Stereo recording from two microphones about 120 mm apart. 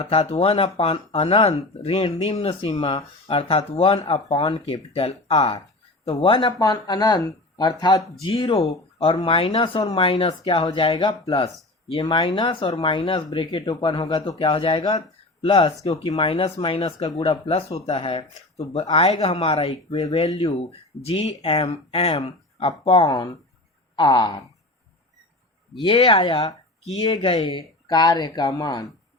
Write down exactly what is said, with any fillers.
अर्थात one upon अनंत ऋण निम्न सीमा अर्थात वन अपॉन कैपिटल आर। तो वन अपॉन अनंत अर्थात जीरो और माइनस और माइनस क्या हो जाएगा प्लस, ये माइनस और माइनस ब्रैकेट ओपन होगा तो क्या हो जाएगा प्लस, क्योंकि माइनस माइनस का गुणा प्लस होता है। तो आएगा हमारा इक्वे value G M M upon are. ये आया किए गए कार्य का मान।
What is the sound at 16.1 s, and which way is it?
Speech, 50° left (ahead or behind).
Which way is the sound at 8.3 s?
55° left (ahead or behind).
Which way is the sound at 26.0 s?
45° left (ahead or behind).